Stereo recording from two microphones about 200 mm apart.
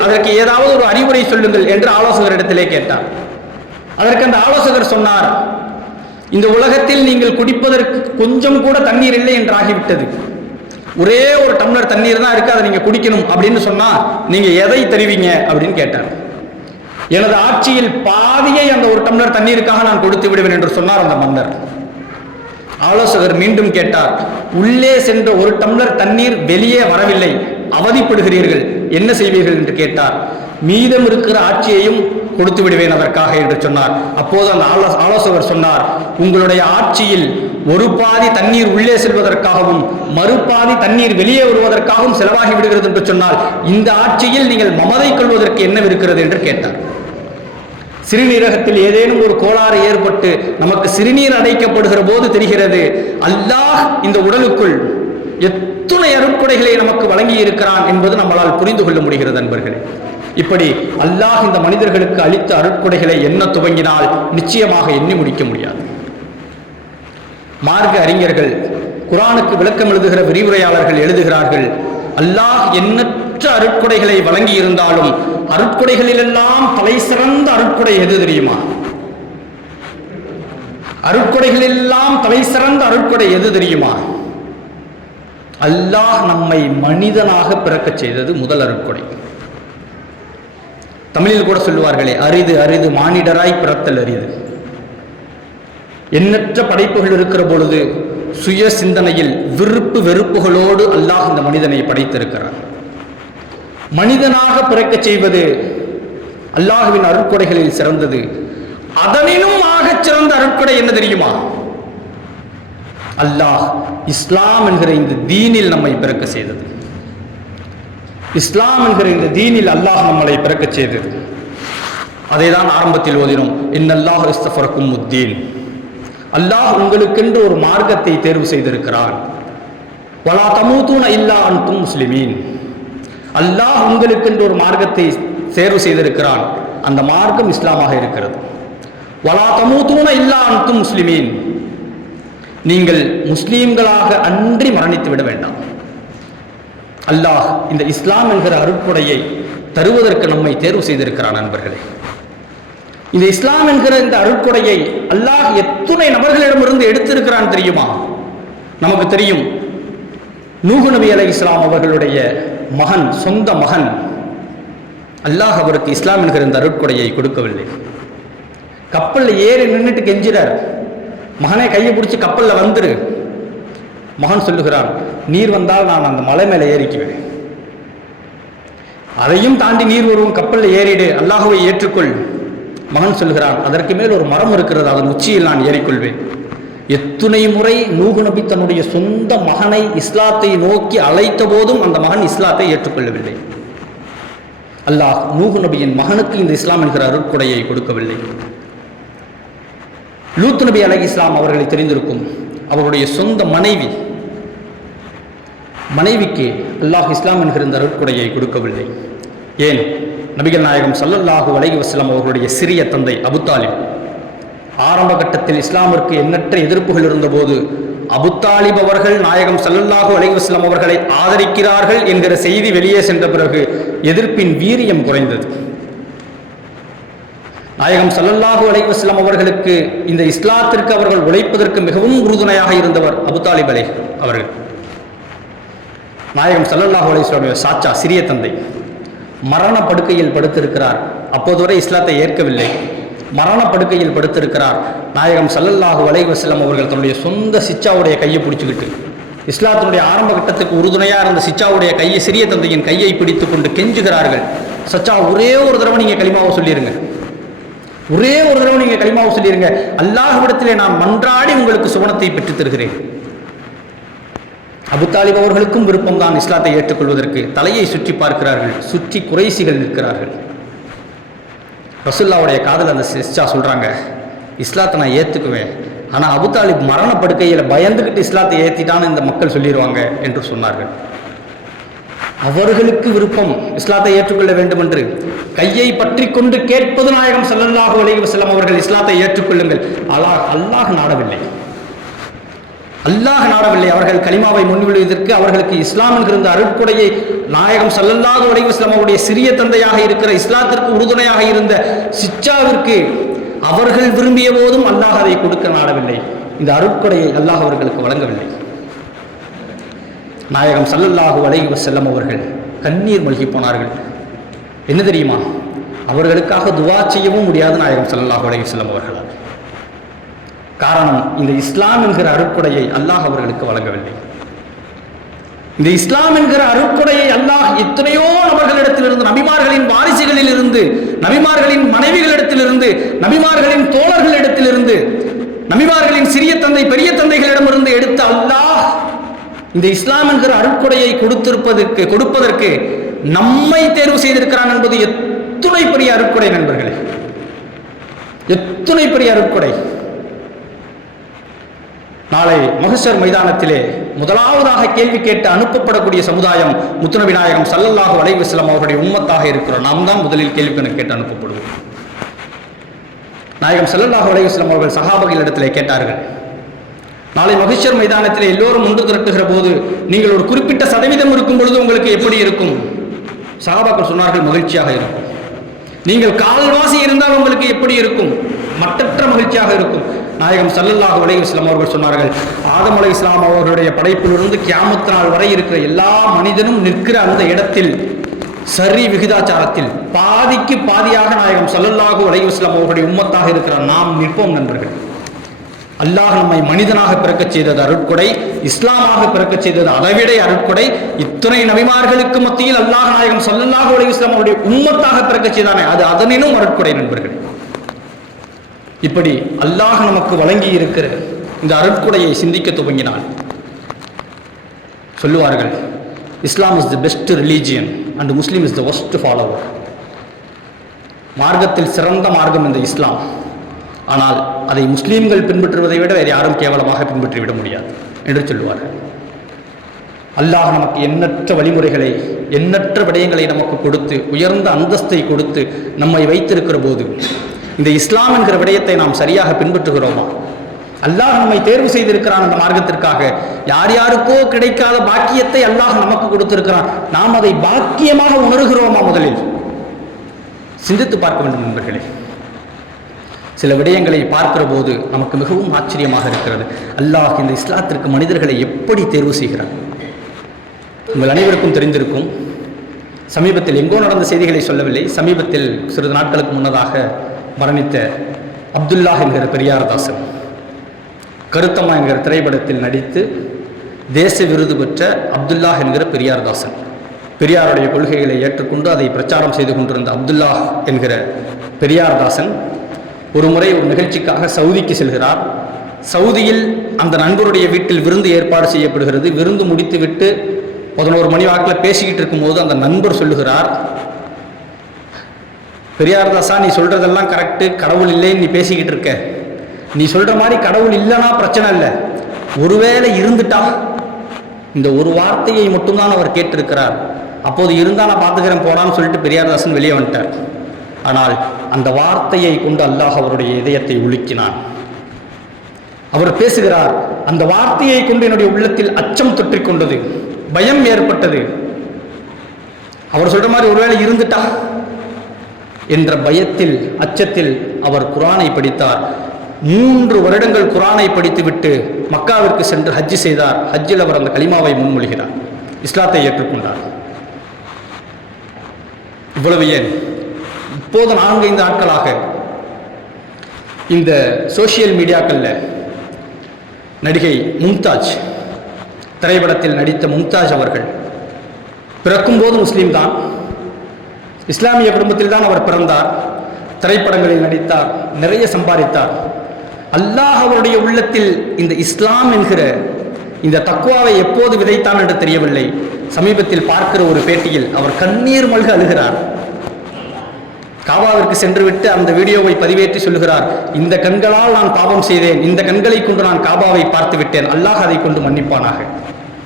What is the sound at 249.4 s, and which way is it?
A man's voice, 45° right (ahead or behind).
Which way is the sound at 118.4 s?
50° right (ahead or behind).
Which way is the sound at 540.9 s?
45° right (ahead or behind).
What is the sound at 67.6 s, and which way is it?
A man's voice, 55° right (ahead or behind).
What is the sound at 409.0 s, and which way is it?
A man's voice, 55° right (ahead or behind).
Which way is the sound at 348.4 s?
50° right (ahead or behind).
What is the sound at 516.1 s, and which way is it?
A man's voice, 50° right (ahead or behind).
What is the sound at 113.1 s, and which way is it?
A man's voice, 55° right (ahead or behind).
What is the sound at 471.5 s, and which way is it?
A man's voice, 55° right (ahead or behind).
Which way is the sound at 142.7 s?
55° right (ahead or behind).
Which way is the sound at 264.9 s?
45° right (ahead or behind).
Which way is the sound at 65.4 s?
60° right (ahead or behind).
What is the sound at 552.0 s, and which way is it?
A man's voice, 50° right (ahead or behind).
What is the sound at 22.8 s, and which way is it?
A man's voice, 50° right (ahead or behind).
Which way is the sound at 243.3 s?
50° right (ahead or behind).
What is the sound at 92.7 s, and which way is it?
A man's voice, 55° right (ahead or behind).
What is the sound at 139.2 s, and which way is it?
A man's voice, 50° right (ahead or behind).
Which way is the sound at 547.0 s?
60° right (ahead or behind).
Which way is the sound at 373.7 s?
55° right (ahead or behind).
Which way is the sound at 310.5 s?
55° right (ahead or behind).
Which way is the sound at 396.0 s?
55° right (ahead or behind).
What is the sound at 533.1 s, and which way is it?
A man's voice, 55° right (ahead or behind).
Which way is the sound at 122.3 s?
60° right (ahead or behind).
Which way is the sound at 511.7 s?
50° right (ahead or behind).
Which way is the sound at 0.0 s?
60° right (ahead or behind).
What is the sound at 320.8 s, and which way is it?
A man's voice, 50° right (ahead or behind).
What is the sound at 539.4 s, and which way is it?
A man's voice, 60° right (ahead or behind).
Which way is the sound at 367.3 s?
55° right (ahead or behind).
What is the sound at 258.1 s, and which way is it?
A man's voice, 45° right (ahead or behind).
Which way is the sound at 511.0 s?
60° right (ahead or behind).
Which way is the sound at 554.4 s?
45° right (ahead or behind).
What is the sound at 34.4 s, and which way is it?
A man's voice, 50° right (ahead or behind).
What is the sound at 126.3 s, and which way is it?
A man's voice, 50° right (ahead or behind).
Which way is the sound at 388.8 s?
55° right (ahead or behind).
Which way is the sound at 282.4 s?
45° right (ahead or behind).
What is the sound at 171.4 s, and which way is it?
A man's voice, 50° right (ahead or behind).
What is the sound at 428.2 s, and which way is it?
A man's voice, 55° right (ahead or behind).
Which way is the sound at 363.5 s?
50° right (ahead or behind).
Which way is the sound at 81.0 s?
50° right (ahead or behind).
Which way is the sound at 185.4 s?
65° right (ahead or behind).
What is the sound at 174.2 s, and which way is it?
A man's voice, 50° right (ahead or behind).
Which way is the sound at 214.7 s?
50° right (ahead or behind).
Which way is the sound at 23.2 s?
60° right (ahead or behind).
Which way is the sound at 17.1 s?
45° right (ahead or behind).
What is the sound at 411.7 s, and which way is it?
A man's voice, 55° right (ahead or behind).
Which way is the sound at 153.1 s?
50° right (ahead or behind).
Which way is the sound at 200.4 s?
50° right (ahead or behind).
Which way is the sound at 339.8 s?
50° right (ahead or behind).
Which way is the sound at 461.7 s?
55° right (ahead or behind).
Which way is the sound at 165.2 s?
60° right (ahead or behind).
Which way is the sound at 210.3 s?
55° right (ahead or behind).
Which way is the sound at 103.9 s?
45° right (ahead or behind).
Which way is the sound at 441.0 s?
50° right (ahead or behind).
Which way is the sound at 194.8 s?
50° right (ahead or behind).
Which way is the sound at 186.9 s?
50° right (ahead or behind).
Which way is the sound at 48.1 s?
45° right (ahead or behind).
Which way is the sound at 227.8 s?
50° right (ahead or behind).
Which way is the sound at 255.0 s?
55° right (ahead or behind).